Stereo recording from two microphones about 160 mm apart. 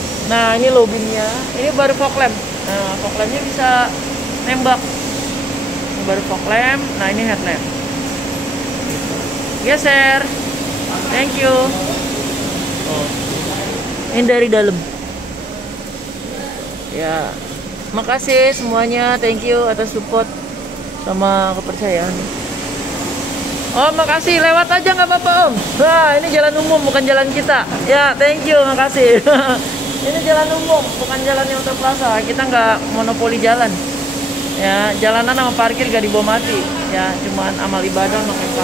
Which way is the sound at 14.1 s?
Centre (ahead or behind).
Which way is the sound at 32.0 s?
Centre (ahead or behind).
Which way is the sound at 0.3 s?
10° left (ahead or behind).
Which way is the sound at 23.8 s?
5° right (ahead or behind).